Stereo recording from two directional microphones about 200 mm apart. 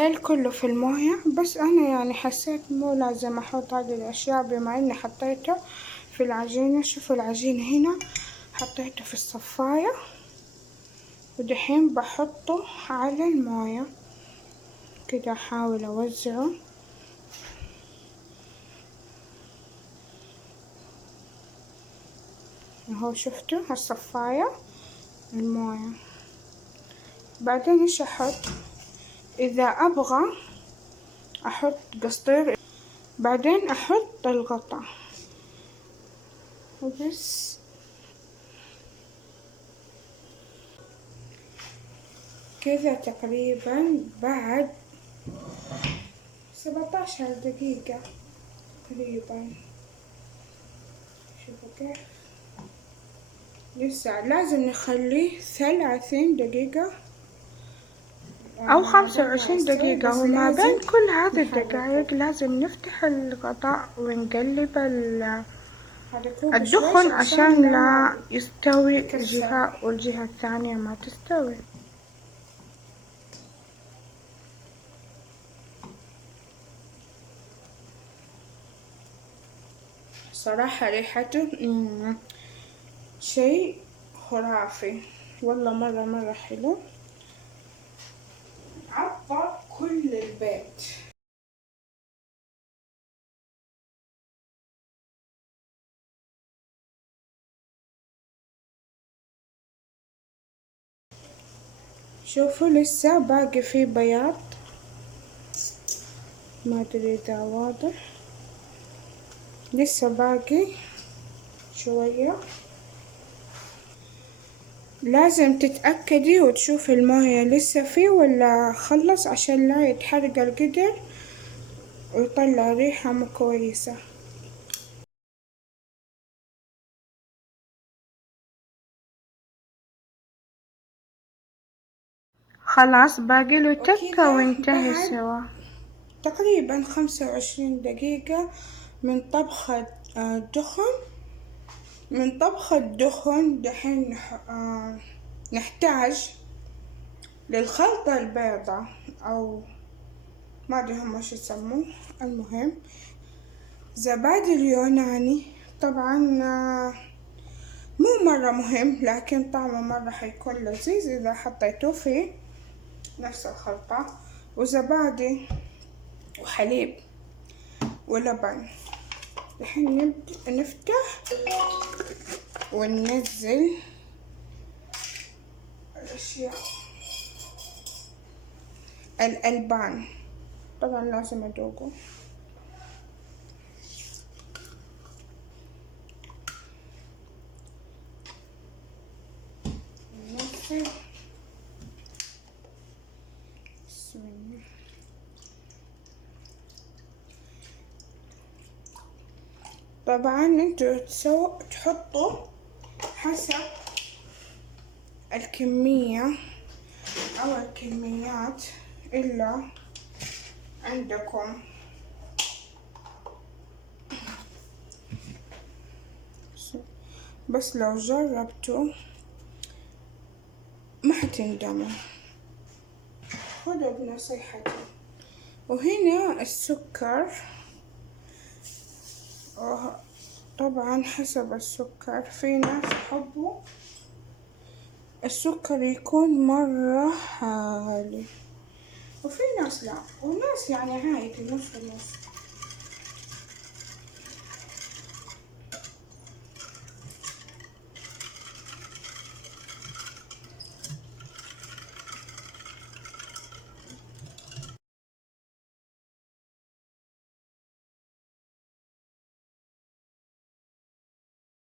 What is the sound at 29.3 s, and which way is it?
Speech, 10° left (ahead or behind).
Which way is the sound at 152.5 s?
50° right (ahead or behind).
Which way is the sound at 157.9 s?
55° right (ahead or behind).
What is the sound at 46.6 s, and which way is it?
A child's voice, 60° right (ahead or behind).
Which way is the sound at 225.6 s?
45° right (ahead or behind).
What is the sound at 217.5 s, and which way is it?
Speech, 45° right (ahead or behind).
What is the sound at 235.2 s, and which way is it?
Speech, 30° right (ahead or behind).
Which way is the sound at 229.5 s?
55° right (ahead or behind).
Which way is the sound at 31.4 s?
10° left (ahead or behind).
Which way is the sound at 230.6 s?
50° right (ahead or behind).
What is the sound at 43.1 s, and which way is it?
A child's voice, 50° right (ahead or behind).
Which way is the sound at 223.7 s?
40° right (ahead or behind).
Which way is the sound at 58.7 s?
20° left (ahead or behind).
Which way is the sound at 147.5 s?
55° right (ahead or behind).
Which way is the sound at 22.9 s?
Centre (ahead or behind).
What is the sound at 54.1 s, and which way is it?
A woman's voice, 65° right (ahead or behind).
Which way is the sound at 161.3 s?
50° right (ahead or behind).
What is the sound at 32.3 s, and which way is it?
Speech, 5° right (ahead or behind).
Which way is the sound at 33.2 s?
10° left (ahead or behind).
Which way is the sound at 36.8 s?
10° left (ahead or behind).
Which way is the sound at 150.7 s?
55° right (ahead or behind).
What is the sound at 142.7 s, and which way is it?
A woman's voice, 40° right (ahead or behind).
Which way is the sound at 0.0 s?
5° left (ahead or behind).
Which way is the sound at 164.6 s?
55° right (ahead or behind).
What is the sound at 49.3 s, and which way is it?
A woman's voice, 55° right (ahead or behind).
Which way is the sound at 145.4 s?
50° right (ahead or behind).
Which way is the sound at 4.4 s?
10° right (ahead or behind).